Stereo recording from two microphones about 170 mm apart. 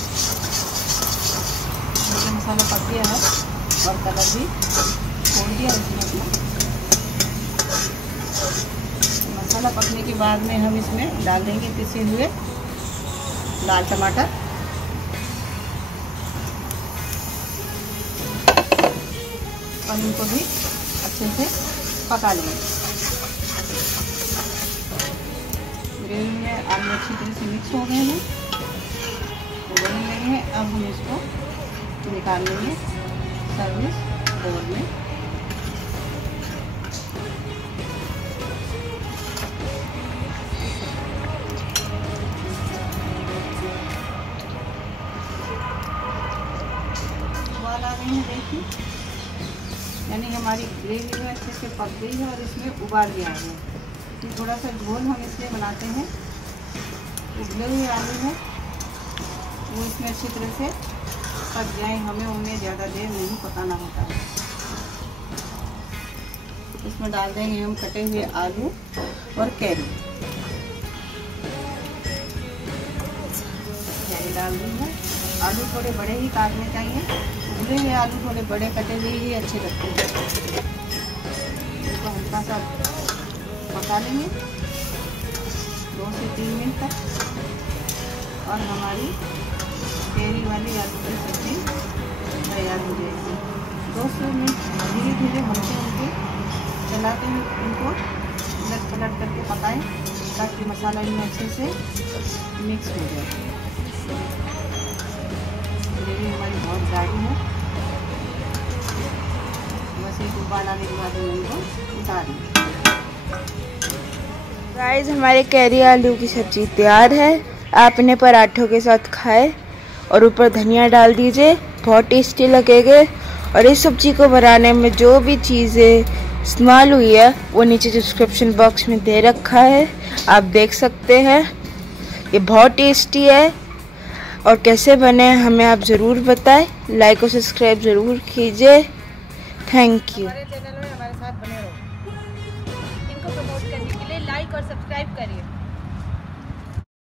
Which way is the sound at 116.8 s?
Centre (ahead or behind).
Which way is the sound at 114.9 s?
15° right (ahead or behind).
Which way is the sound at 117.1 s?
20° right (ahead or behind).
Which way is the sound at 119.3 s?
Centre (ahead or behind).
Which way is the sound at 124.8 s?
20° right (ahead or behind).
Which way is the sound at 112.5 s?
Centre (ahead or behind).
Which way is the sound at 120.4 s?
20° right (ahead or behind).